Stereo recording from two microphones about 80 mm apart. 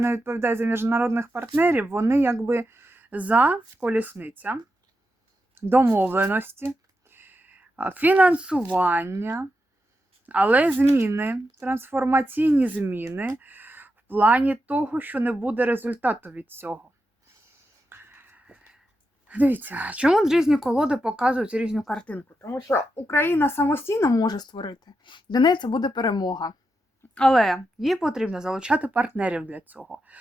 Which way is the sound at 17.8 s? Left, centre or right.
Right.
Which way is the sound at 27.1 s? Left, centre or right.
Centre.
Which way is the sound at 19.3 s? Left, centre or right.
Right.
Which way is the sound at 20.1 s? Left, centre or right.
Centre.